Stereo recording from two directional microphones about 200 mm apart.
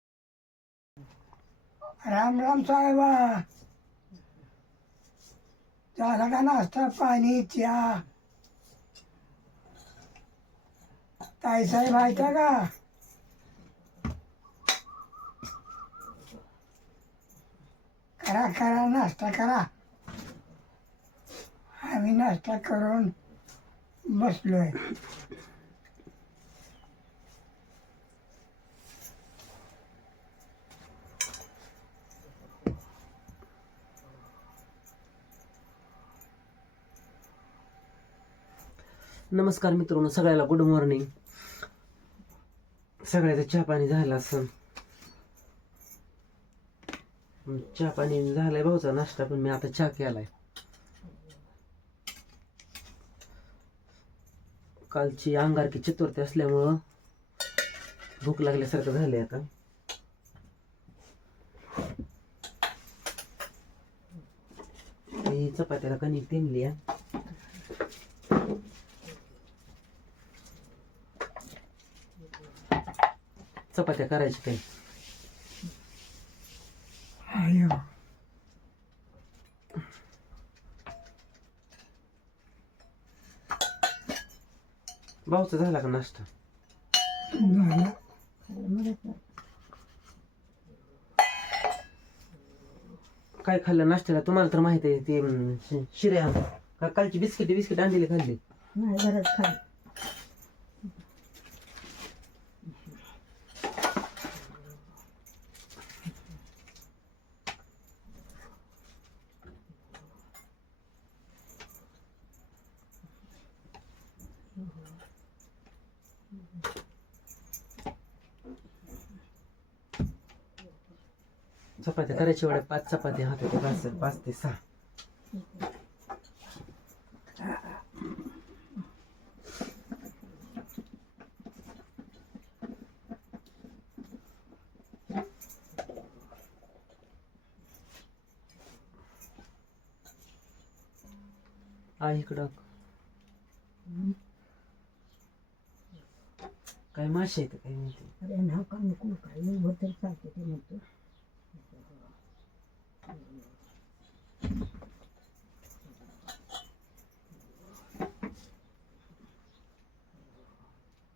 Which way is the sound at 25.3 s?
15° right (ahead or behind).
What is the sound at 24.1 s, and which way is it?
Speech, 5° right (ahead or behind).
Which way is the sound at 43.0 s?
10° right (ahead or behind).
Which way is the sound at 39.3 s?
15° right (ahead or behind).